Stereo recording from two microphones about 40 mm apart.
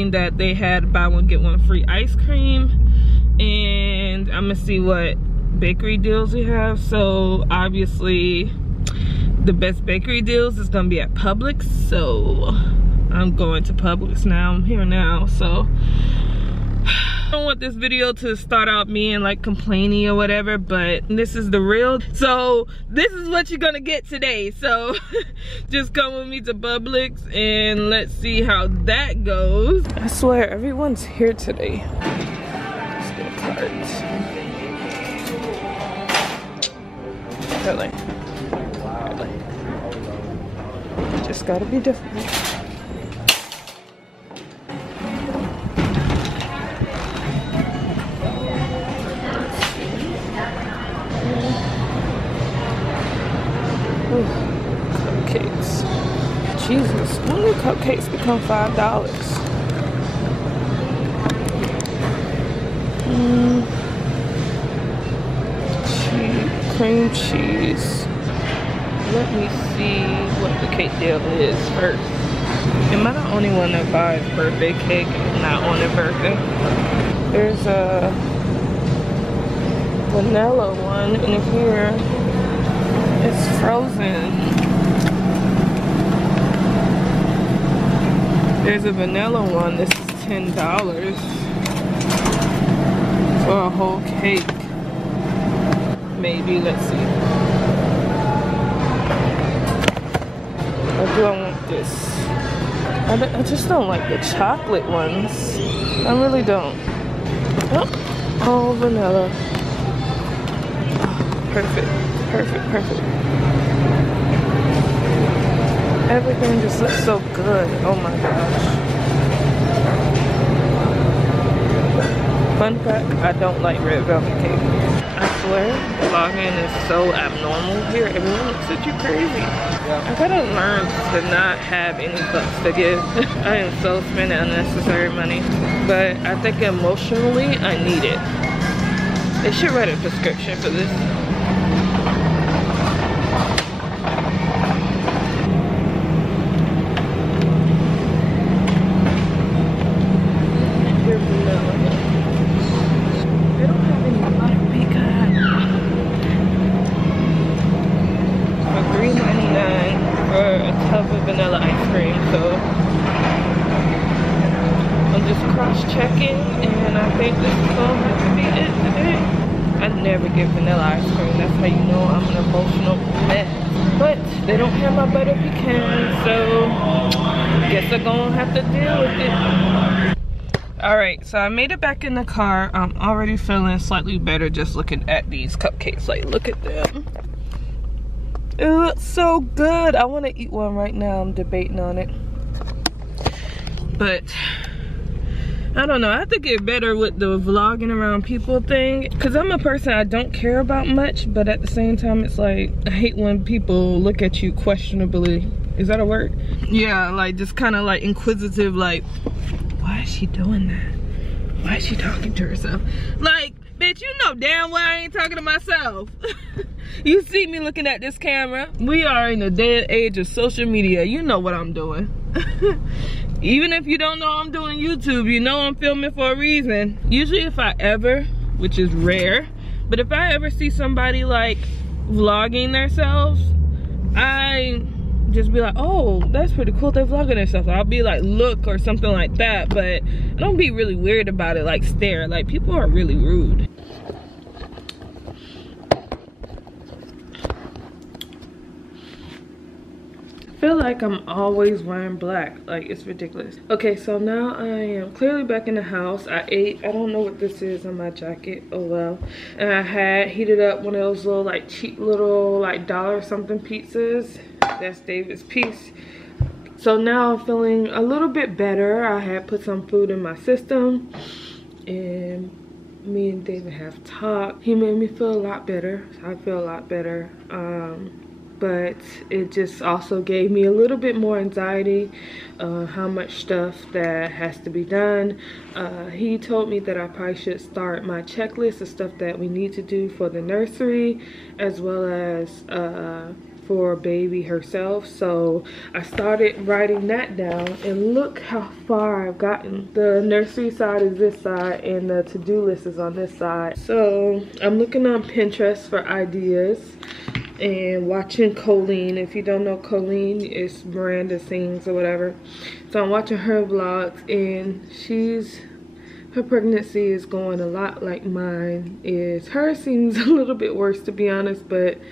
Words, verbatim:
that they had buy one get one free ice cream, and I'm gonna see what bakery deals we have. So obviously the best bakery deals is gonna be at Publix, so I'm going to Publix now. I'm here now. So I don't want this video to start out being like complaining or whatever, but this is the real. So this is what you're gonna get today. So just come with me to Publix and let's see how that goes. I swear everyone's here today. Let's get cards. Really? Really? Just gotta be different. Cupcakes. Jesus, when do cupcakes become five dollars? Mm. Cheese, cream cheese. Let me see what the cake deal is first. Am I the only one that buys birthday cake not on their birthday? There's a vanilla one in here. It's frozen. There's a vanilla one. This is ten dollars for a whole cake. Maybe, let's see. Or do I want this? I, I just don't like the chocolate ones. I really don't. Oh, all vanilla. Oh, perfect. Perfect, perfect. Everything just looks so good. Oh my gosh. Fun fact, I don't like red velvet cake. I swear, vlogging is so abnormal here. Everyone looks at you crazy. I gotta learn to not have any fucks to give. I am so spending unnecessary money. But I think emotionally, I need it. They should write a prescription for this. Vanilla ice cream, so I'm just cross-checking, and I think this is gonna have to be it today. I never get vanilla ice cream. That's how you know I'm an emotional mess. But they don't have my butter pecan, so guess I'm gonna have to deal with it. All right, so I made it back in the car. I'm already feeling slightly better just looking at these cupcakes. Like, look at them. It looks so good. I want to eat one right now. I'm debating on it. But I don't know. I have to get better with the vlogging around people thing. Because I'm a person I don't care about much. But at the same time, it's like, I hate when people look at you questionably. Is that a word? Yeah, like just kind of like inquisitive, like, why is she doing that? Why is she talking to herself? Like, bitch, you know damn well I ain't talking to myself. You see me looking at this camera. We are in the dead age of social media. You know what I'm doing. Even if you don't know I'm doing YouTube, you know I'm filming for a reason. Usually if I ever, which is rare, but if I ever see somebody like vlogging themselves, I just be like, oh, that's pretty cool, they're vlogging themselves. I'll be like, look, or something like that, but I don't be really weird about it, like stare. Like, people are really rude. I feel like I'm always wearing black, like it's ridiculous. Okay, so now I am clearly back in the house. I ate, I don't know what this is on my jacket, oh well. And I had heated up one of those little like cheap little like dollar something pizzas. That's David's piece. So now I'm feeling a little bit better. I had put some food in my system and me and David have talked. He made me feel a lot better. I feel a lot better. Um, but it just also gave me a little bit more anxiety, uh, how much stuff that has to be done. Uh, he told me that I probably should start my checklist of stuff that we need to do for the nursery, as well as uh, for baby herself. So I started writing that down, and look how far I've gotten. The nursery side is this side and the to-do list is on this side. So I'm looking on Pinterest for ideas and watching Colleen. If you don't know Colleen, it's Miranda Sings or whatever. So I'm watching her vlogs, and she's her pregnancy is going a lot like mine is. Hers seems a little bit worse, to be honest, but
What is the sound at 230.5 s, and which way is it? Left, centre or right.
Speech, centre.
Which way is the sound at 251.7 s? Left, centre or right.
Centre.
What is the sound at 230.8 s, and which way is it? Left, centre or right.
Speech, centre.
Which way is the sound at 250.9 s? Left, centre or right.
Centre.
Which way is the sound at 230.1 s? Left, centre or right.
Centre.